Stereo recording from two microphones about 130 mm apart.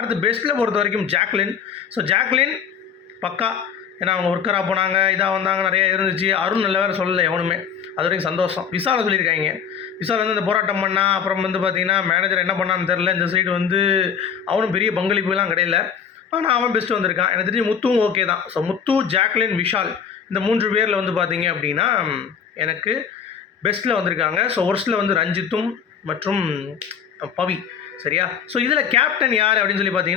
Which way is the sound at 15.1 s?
45° right (ahead or behind).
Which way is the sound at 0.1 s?
45° right (ahead or behind).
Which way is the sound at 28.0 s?
50° right (ahead or behind).